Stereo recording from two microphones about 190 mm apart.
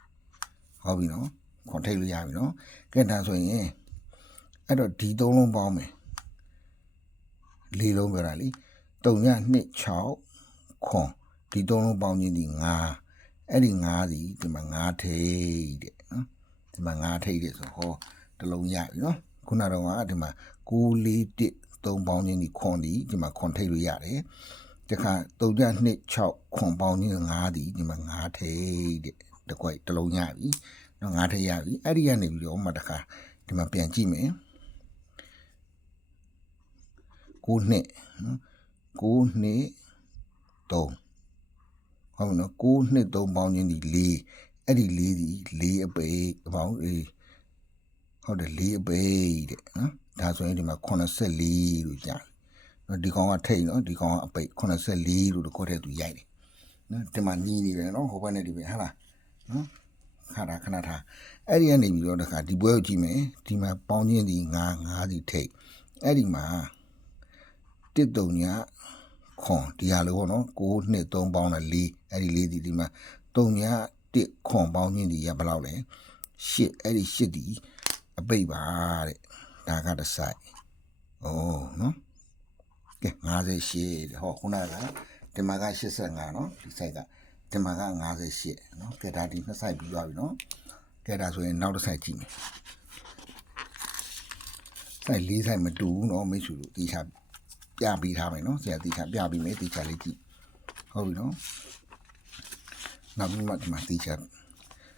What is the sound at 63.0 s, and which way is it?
Speech, 20° left (ahead or behind).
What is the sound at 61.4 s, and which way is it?
Speech, 15° left (ahead or behind).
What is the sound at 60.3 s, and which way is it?
Speech, 10° right (ahead or behind).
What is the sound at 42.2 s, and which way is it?
Speech, 20° left (ahead or behind).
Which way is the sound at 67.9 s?
20° left (ahead or behind).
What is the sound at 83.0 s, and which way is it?
Speech, 15° left (ahead or behind).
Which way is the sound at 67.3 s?
20° left (ahead or behind).